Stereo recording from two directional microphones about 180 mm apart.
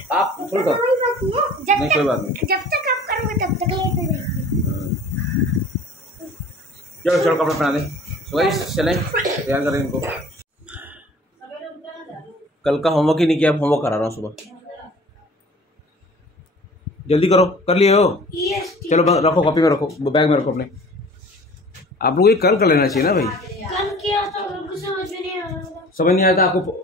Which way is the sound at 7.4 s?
Centre (ahead or behind).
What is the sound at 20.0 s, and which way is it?
Speech, 30° left (ahead or behind).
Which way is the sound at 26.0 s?
60° left (ahead or behind).